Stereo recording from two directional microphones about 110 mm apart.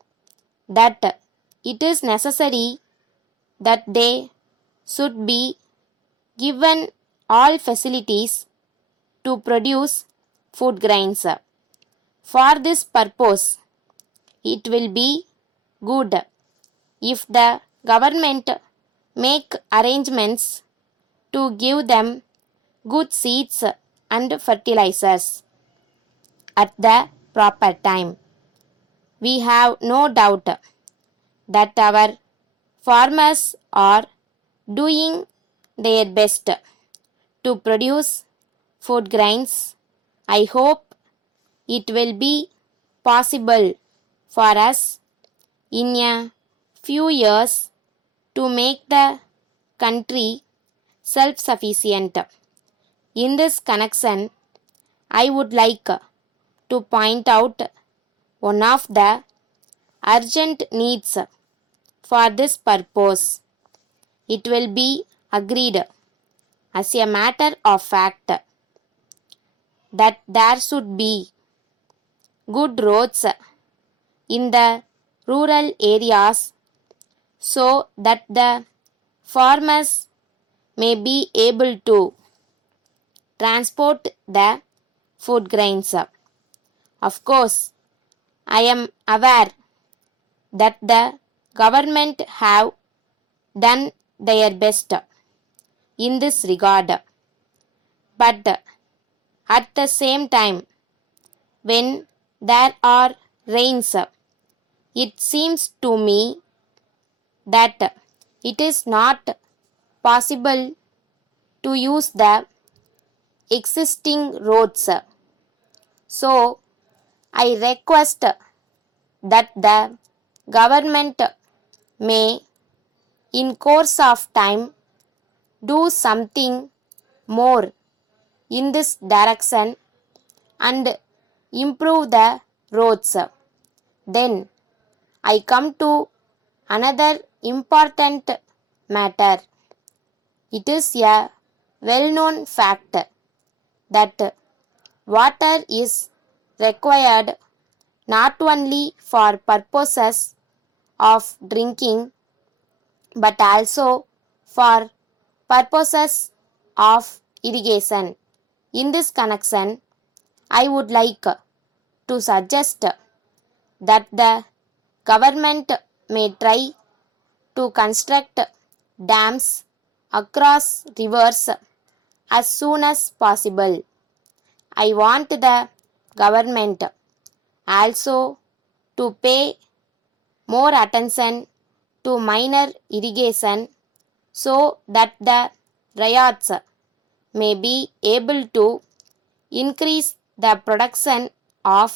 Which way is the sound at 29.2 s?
45° right (ahead or behind).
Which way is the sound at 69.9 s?
50° right (ahead or behind).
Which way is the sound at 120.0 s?
30° right (ahead or behind).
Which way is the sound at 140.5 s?
30° right (ahead or behind).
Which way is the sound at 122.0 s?
35° right (ahead or behind).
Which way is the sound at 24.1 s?
40° right (ahead or behind).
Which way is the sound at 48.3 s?
45° right (ahead or behind).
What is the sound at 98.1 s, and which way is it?
A woman's voice, 45° right (ahead or behind).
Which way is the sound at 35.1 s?
40° right (ahead or behind).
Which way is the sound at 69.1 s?
45° right (ahead or behind).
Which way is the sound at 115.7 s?
20° right (ahead or behind).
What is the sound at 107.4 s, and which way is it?
A woman's voice, 50° right (ahead or behind).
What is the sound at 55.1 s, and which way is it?
A woman's voice, 50° right (ahead or behind).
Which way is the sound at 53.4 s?
50° right (ahead or behind).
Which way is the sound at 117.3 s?
30° right (ahead or behind).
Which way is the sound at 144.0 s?
30° right (ahead or behind).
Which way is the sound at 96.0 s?
45° right (ahead or behind).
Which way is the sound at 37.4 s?
45° right (ahead or behind).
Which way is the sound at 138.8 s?
30° right (ahead or behind).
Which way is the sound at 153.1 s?
30° right (ahead or behind).